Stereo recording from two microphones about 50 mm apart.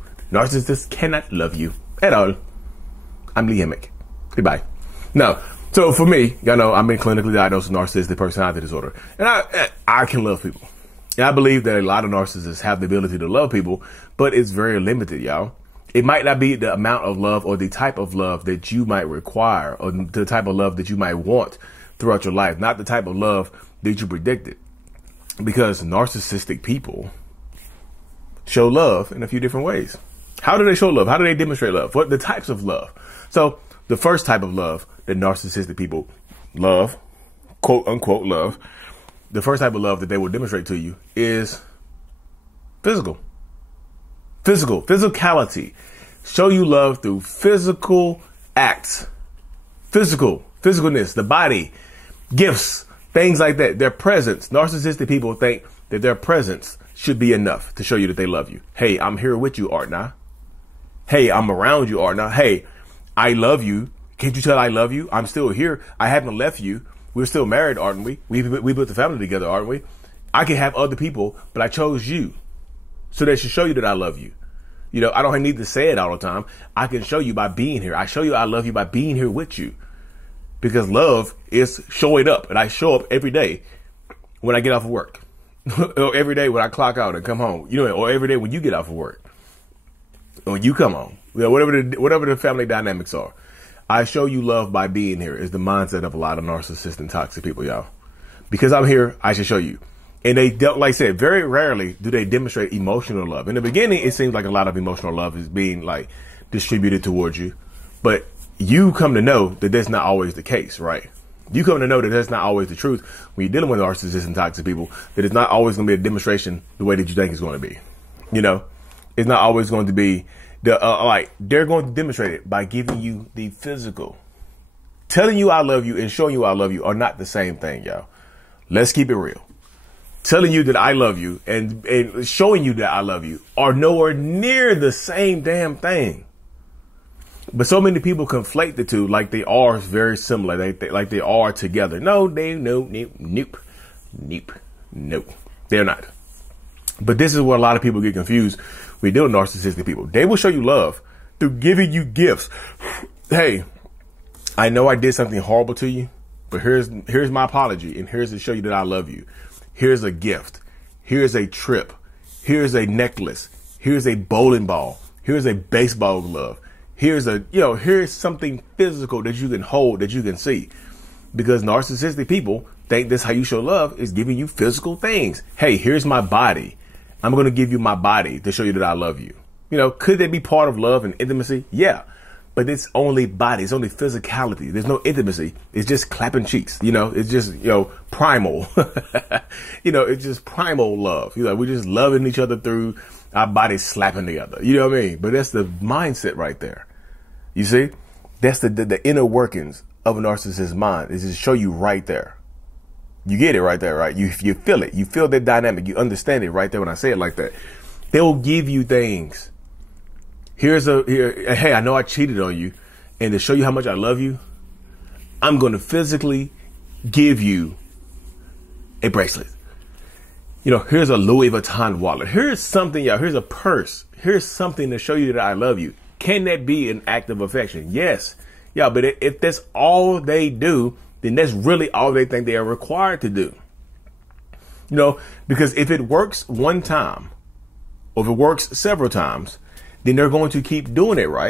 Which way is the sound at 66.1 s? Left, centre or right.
Left.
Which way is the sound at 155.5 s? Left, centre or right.
Left.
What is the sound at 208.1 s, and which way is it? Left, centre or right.
A man's voice, left.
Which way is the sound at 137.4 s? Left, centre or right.
Left.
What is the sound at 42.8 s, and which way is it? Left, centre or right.
Speech, left.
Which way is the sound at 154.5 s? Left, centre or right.
Left.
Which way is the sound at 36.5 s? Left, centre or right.
Left.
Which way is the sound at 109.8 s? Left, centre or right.
Left.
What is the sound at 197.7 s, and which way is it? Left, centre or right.
A man's voice, left.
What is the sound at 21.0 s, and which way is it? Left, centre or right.
Speech, left.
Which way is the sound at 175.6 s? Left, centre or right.
Left.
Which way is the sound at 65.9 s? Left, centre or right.
Left.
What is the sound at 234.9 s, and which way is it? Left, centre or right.
Speech, left.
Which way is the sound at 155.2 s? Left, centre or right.
Left.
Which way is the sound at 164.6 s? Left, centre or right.
Left.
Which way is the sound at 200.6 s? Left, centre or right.
Centre.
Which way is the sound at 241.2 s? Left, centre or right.
Left.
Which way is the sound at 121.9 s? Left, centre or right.
Left.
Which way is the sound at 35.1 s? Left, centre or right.
Left.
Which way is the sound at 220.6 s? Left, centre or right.
Left.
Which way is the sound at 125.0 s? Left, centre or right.
Left.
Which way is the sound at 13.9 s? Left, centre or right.
Left.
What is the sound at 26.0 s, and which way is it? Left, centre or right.
Speech, left.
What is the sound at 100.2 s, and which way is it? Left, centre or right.
Speech, left.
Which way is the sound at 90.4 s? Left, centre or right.
Left.